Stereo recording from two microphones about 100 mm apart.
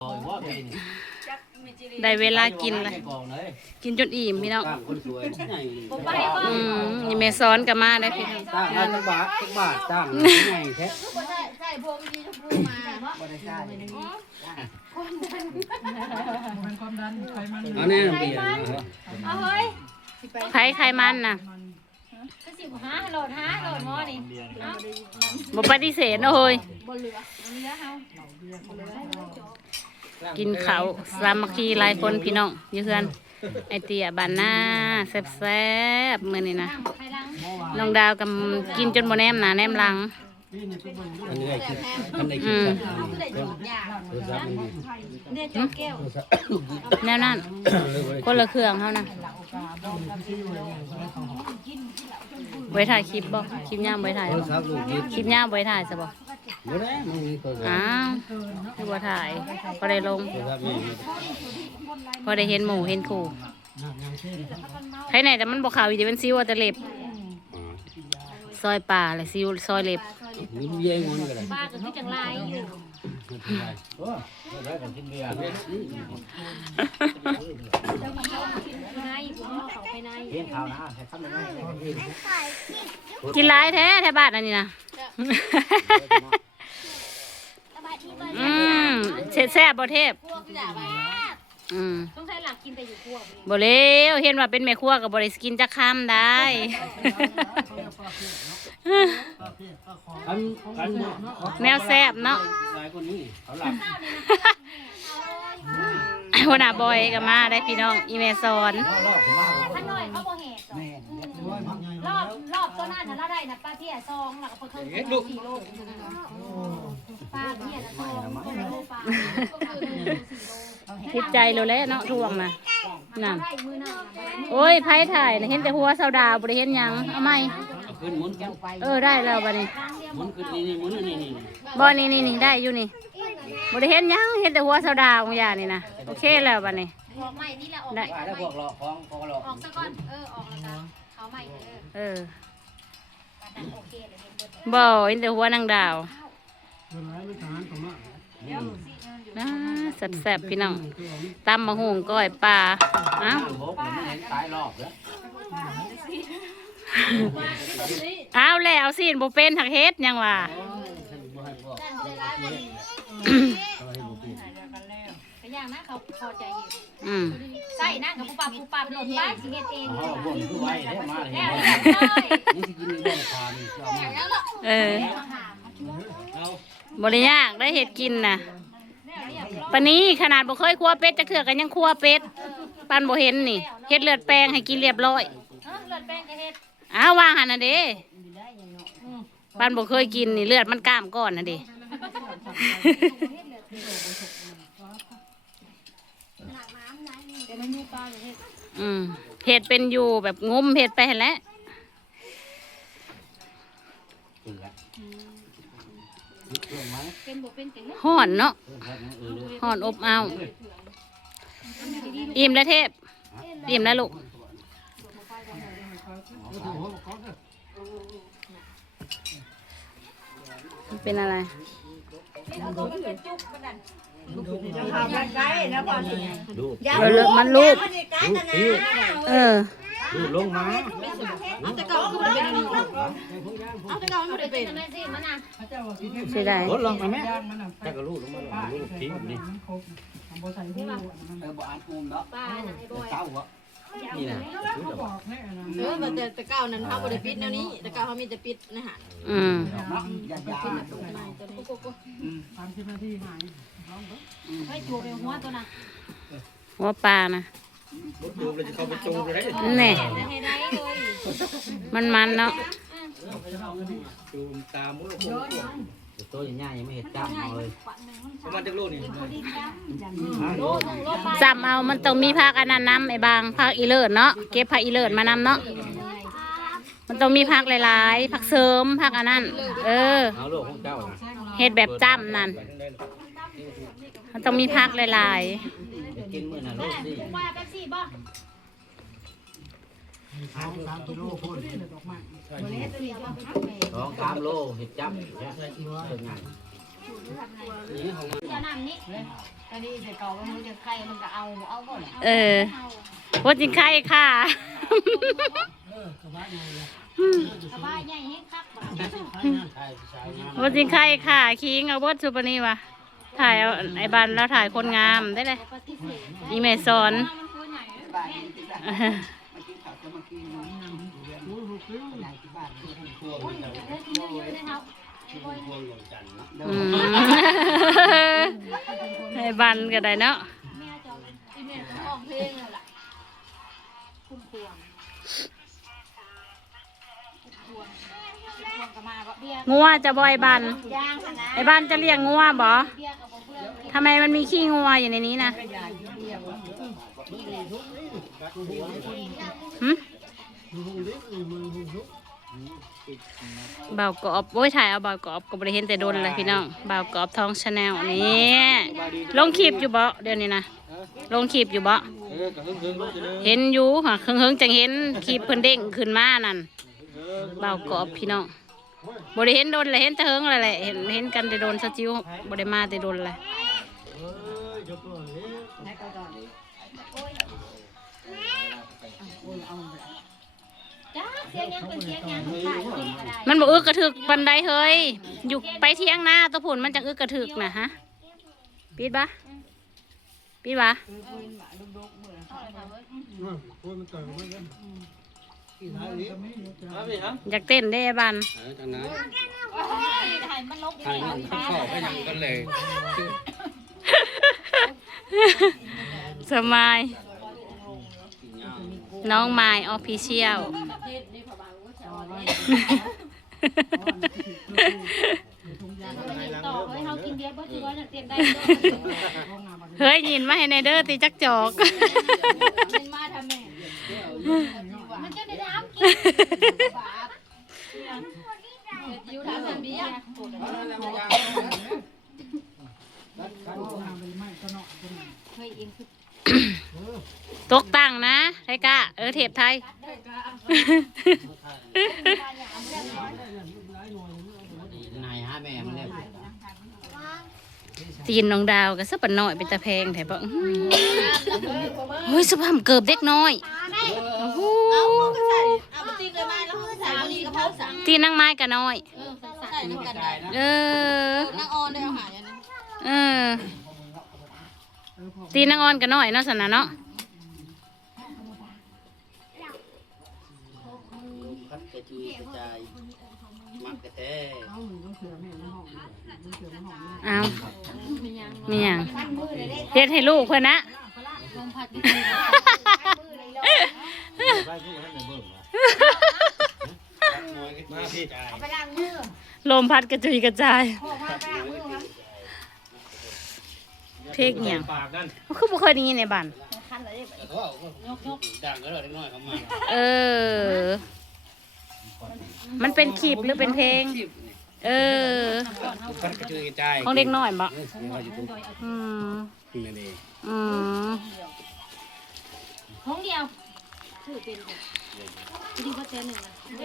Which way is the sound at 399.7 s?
10° right (ahead or behind).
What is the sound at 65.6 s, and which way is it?
Speech, 20° left (ahead or behind).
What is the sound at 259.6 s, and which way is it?
Speech, 20° right (ahead or behind).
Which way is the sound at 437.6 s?
Centre (ahead or behind).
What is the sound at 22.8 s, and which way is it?
A woman's voice, centre (ahead or behind).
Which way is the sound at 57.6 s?
25° left (ahead or behind).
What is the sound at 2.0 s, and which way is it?
A woman's voice, 5° left (ahead or behind).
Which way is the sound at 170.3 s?
10° right (ahead or behind).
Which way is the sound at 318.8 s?
5° right (ahead or behind).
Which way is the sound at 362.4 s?
40° right (ahead or behind).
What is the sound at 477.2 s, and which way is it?
Speech, 30° right (ahead or behind).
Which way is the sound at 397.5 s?
15° right (ahead or behind).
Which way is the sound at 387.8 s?
15° right (ahead or behind).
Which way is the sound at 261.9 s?
5° right (ahead or behind).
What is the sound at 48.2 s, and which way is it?
Speech, 25° left (ahead or behind).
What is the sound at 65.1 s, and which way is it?
A woman's voice, 10° right (ahead or behind).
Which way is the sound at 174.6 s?
Centre (ahead or behind).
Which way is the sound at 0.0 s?
5° left (ahead or behind).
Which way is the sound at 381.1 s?
10° left (ahead or behind).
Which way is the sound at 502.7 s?
20° right (ahead or behind).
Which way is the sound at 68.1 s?
10° right (ahead or behind).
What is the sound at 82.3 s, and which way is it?
Speech, 15° right (ahead or behind).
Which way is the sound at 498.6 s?
85° right.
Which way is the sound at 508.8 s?
Centre (ahead or behind).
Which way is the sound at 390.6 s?
15° right (ahead or behind).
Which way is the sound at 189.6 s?
Centre (ahead or behind).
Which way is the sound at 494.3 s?
30° left (ahead or behind).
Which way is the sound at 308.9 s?
5° right (ahead or behind).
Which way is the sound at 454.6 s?
10° left (ahead or behind).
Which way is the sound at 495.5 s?
25° right (ahead or behind).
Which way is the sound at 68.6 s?
10° right (ahead or behind).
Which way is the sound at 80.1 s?
5° left (ahead or behind).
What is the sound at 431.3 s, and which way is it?
Cough, centre (ahead or behind).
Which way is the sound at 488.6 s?
5° left (ahead or behind).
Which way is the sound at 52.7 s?
10° left (ahead or behind).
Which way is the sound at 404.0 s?
5° right (ahead or behind).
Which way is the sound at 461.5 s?
55° right (ahead or behind).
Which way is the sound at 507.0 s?
5° right (ahead or behind).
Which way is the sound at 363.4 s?
Centre (ahead or behind).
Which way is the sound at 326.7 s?
10° right (ahead or behind).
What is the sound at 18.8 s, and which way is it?
A woman's voice, 5° right (ahead or behind).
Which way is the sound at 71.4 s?
10° right (ahead or behind).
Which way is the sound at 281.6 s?
5° right (ahead or behind).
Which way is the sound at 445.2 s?
20° right (ahead or behind).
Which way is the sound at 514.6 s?
10° right (ahead or behind).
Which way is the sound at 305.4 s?
10° right (ahead or behind).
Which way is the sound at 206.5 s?
5° right (ahead or behind).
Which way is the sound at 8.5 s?
30° left (ahead or behind).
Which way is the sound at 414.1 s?
Centre (ahead or behind).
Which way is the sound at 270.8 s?
10° right (ahead or behind).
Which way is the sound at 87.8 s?
Centre (ahead or behind).